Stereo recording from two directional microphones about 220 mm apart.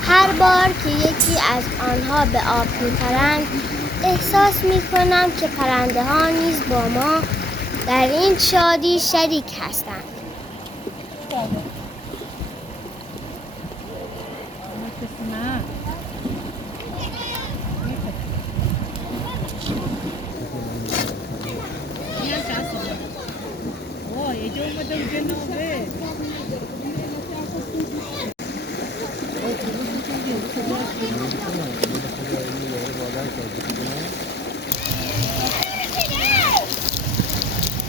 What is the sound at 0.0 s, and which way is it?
Child singing, centre (ahead or behind).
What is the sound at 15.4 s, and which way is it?
Boat, 35° left (ahead or behind).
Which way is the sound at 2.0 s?
Centre (ahead or behind).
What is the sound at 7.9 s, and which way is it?
A child's voice, centre (ahead or behind).